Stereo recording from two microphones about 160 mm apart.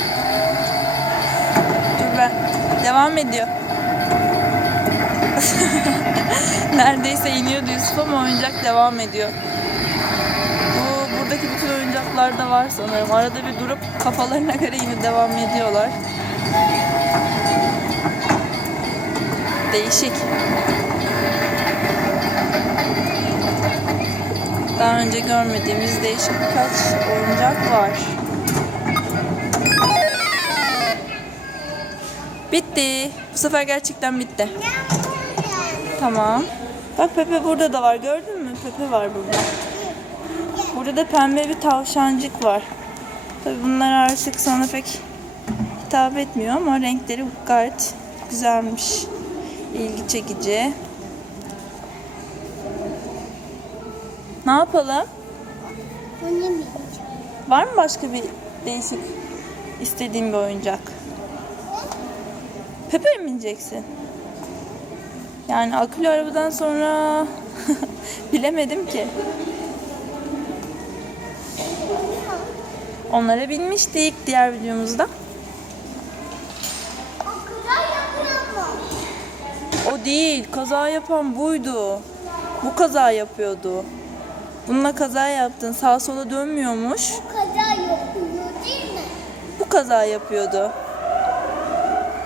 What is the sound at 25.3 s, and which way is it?
A woman's voice, 5° right (ahead or behind).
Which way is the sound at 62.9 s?
Centre (ahead or behind).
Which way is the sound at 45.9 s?
Centre (ahead or behind).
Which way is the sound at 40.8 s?
5° left (ahead or behind).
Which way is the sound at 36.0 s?
Centre (ahead or behind).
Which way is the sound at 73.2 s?
15° right (ahead or behind).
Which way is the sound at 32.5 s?
Centre (ahead or behind).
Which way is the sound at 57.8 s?
20° right (ahead or behind).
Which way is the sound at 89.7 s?
Centre (ahead or behind).